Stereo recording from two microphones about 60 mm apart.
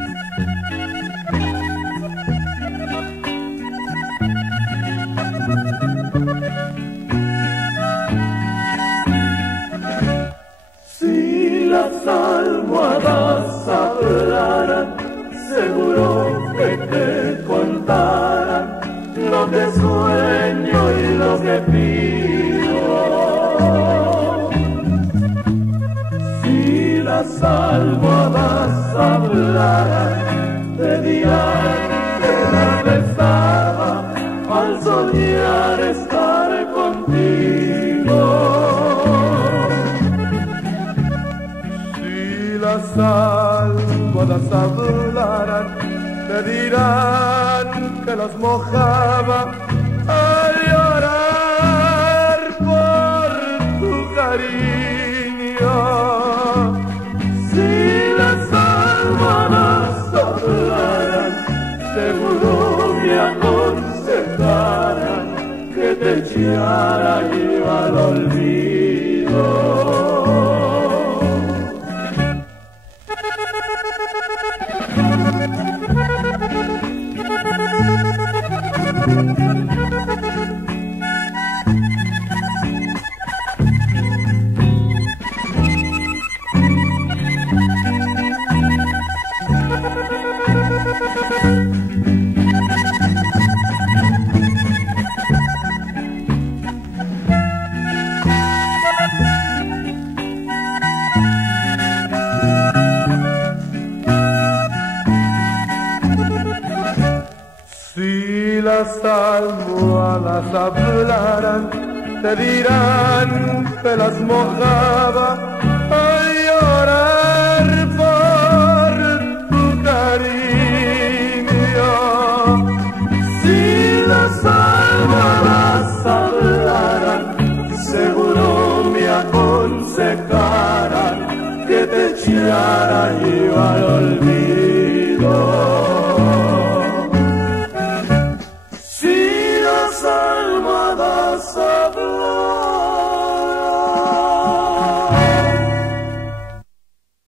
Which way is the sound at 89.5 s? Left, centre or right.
Left.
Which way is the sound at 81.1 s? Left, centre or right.
Left.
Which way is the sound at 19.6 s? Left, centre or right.
Left.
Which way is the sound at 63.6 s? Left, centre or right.
Left.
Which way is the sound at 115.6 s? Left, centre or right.
Left.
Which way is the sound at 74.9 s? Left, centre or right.
Left.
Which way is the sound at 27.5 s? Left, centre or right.
Left.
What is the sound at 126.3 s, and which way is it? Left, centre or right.
Music, left.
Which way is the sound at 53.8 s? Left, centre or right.
Left.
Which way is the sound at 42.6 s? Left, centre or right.
Left.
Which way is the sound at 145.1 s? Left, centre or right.
Left.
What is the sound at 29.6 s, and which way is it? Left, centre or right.
Music, left.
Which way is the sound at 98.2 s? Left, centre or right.
Left.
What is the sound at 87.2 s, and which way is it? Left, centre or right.
Music, left.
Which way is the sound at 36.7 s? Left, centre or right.
Left.